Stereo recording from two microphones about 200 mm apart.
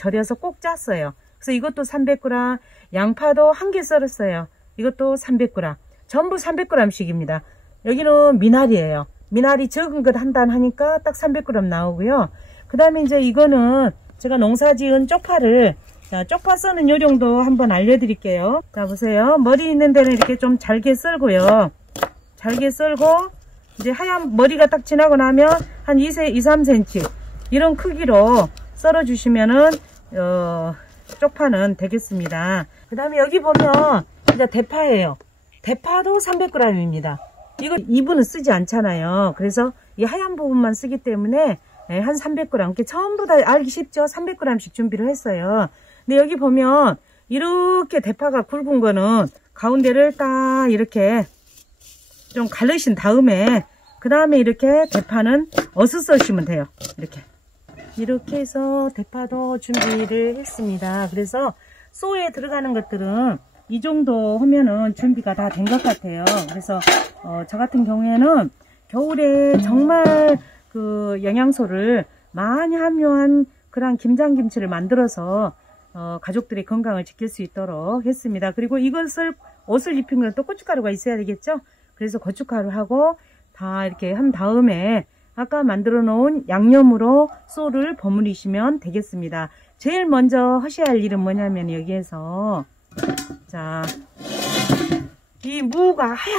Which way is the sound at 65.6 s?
30° left (ahead or behind).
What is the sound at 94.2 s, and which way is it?
Music, 15° left (ahead or behind).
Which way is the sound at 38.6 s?
15° left (ahead or behind).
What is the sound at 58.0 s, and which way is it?
Speech, 5° left (ahead or behind).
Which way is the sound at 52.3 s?
5° left (ahead or behind).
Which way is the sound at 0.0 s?
Centre (ahead or behind).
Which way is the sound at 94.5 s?
5° left (ahead or behind).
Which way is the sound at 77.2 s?
5° left (ahead or behind).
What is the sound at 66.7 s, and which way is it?
Cutlery, 20° left (ahead or behind).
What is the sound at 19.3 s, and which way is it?
Speech, 15° left (ahead or behind).